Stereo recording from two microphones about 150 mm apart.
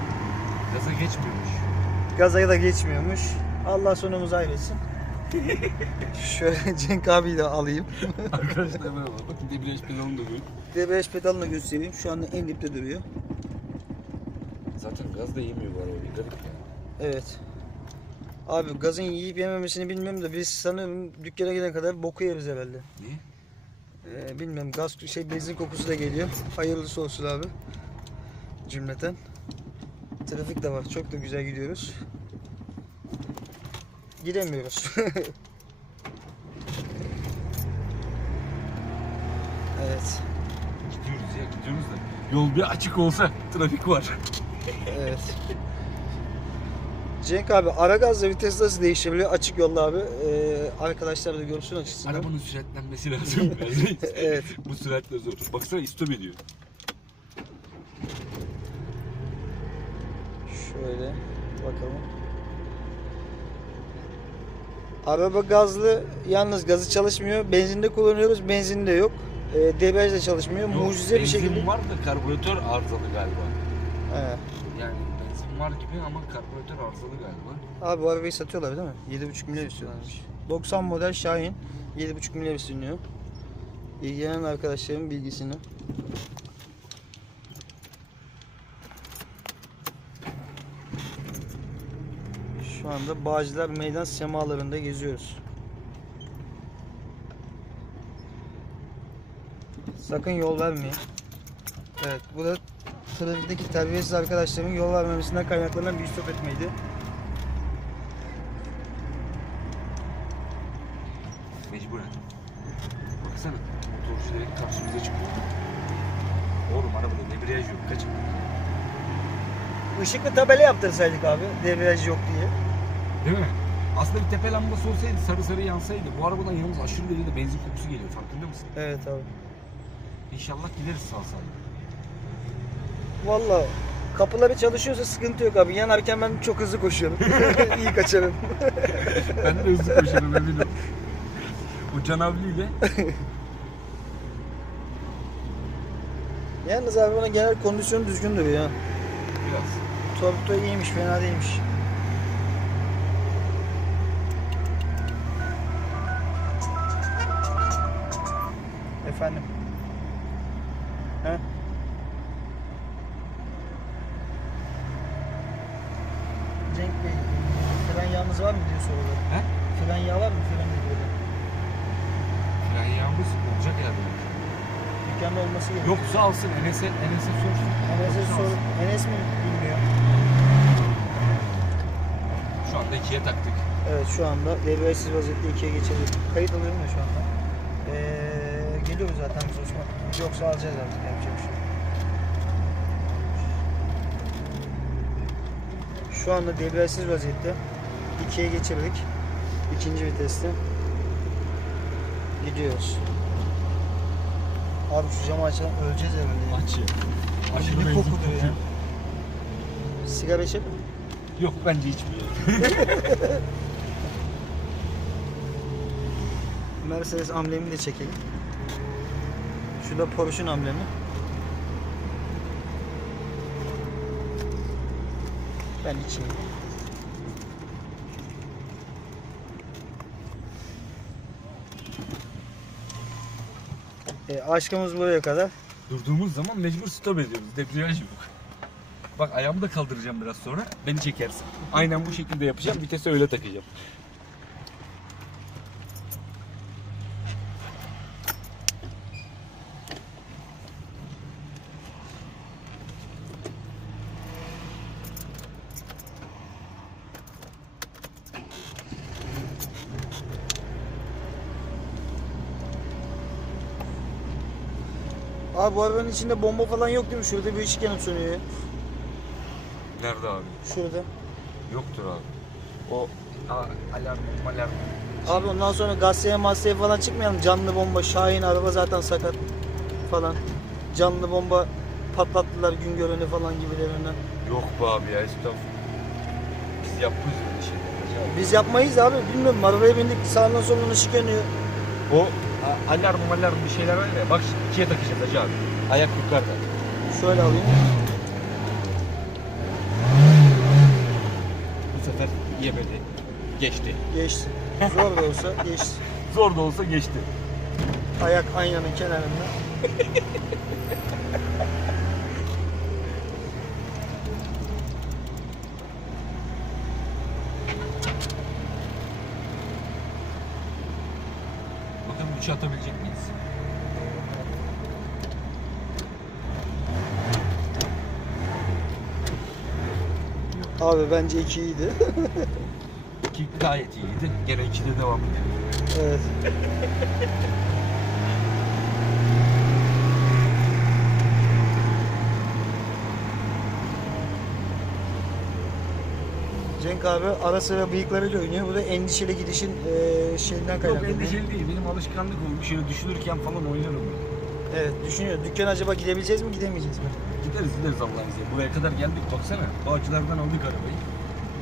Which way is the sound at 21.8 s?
10° left (ahead or behind).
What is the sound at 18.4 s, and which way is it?
Speech, 5° right (ahead or behind).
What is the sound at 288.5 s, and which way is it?
Speech, 20° right (ahead or behind).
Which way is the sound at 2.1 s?
5° left (ahead or behind).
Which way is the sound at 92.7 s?
10° right (ahead or behind).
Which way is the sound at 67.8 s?
10° right (ahead or behind).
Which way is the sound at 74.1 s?
15° right (ahead or behind).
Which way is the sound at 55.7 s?
55° left (ahead or behind).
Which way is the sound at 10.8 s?
15° right (ahead or behind).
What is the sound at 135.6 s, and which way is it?
Speech, 15° left (ahead or behind).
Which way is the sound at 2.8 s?
20° left (ahead or behind).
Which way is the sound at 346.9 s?
5° right (ahead or behind).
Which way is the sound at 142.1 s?
5° right (ahead or behind).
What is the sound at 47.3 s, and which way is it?
Speech, 5° right (ahead or behind).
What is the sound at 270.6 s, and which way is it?
Speech, 30° right (ahead or behind).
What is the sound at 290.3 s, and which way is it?
Speech, 30° right (ahead or behind).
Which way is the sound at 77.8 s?
15° right (ahead or behind).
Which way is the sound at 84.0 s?
5° right (ahead or behind).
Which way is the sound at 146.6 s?
25° right (ahead or behind).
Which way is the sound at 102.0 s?
10° right (ahead or behind).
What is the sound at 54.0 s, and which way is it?
A man's voice, 15° right (ahead or behind).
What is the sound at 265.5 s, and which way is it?
A man's voice, 25° right (ahead or behind).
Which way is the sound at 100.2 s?
25° right (ahead or behind).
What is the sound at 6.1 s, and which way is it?
Speech, centre (ahead or behind).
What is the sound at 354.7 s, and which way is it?
Speech, 10° right (ahead or behind).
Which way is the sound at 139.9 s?
15° left (ahead or behind).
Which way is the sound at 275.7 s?
10° right (ahead or behind).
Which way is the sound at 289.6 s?
10° right (ahead or behind).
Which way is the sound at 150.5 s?
Centre (ahead or behind).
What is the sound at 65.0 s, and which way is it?
A man's voice, 5° right (ahead or behind).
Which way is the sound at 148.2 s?
20° right (ahead or behind).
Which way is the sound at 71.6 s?
50° left (ahead or behind).